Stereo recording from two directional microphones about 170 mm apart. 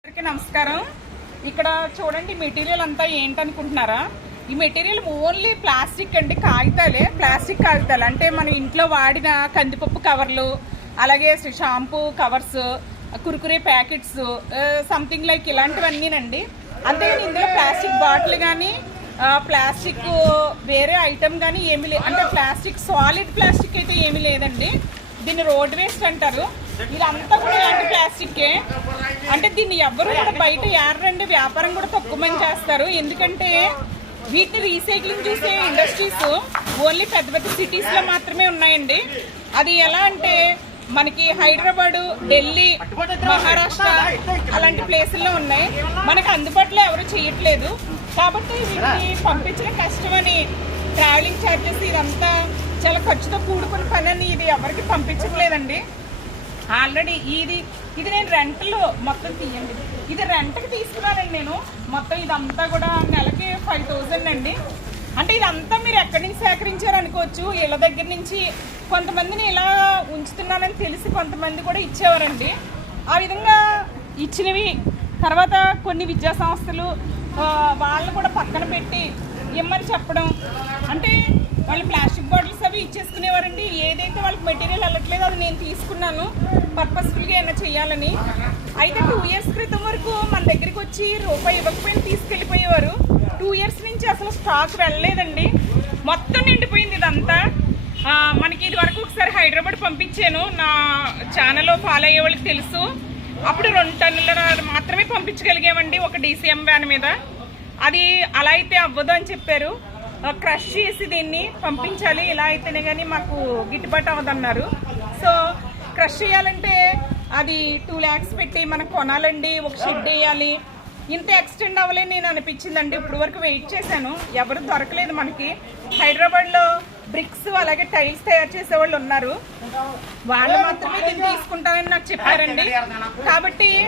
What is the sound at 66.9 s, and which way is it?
A woman's voice, 20° right (ahead or behind).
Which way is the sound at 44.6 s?
30° right (ahead or behind).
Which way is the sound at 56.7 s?
5° right (ahead or behind).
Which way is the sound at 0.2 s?
20° right (ahead or behind).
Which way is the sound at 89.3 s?
15° right (ahead or behind).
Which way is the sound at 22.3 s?
20° right (ahead or behind).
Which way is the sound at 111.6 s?
10° right (ahead or behind).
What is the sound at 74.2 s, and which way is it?
A woman's voice, 5° right (ahead or behind).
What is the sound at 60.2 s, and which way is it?
A woman's voice, 20° right (ahead or behind).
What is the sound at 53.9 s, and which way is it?
A woman's voice, 20° right (ahead or behind).